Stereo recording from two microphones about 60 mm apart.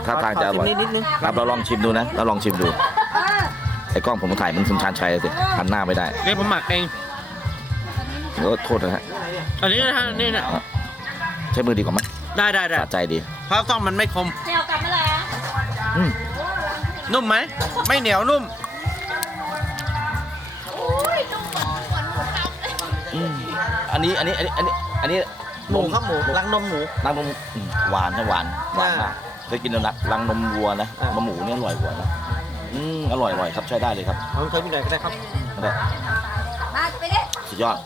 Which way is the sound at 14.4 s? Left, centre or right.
Right.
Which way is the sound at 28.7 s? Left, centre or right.
Right.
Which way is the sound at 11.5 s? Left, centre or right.
Centre.